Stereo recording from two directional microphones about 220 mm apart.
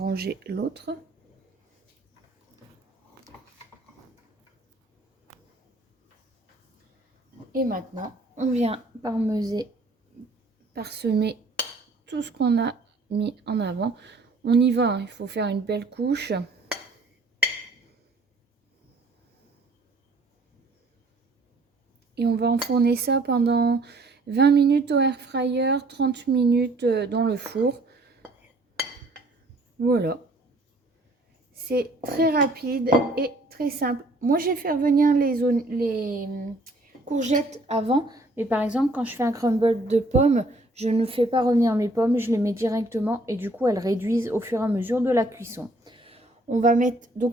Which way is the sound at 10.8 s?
50° right (ahead or behind).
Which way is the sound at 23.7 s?
50° right (ahead or behind).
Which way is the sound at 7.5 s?
40° right (ahead or behind).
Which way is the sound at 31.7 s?
45° right (ahead or behind).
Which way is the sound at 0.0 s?
45° right (ahead or behind).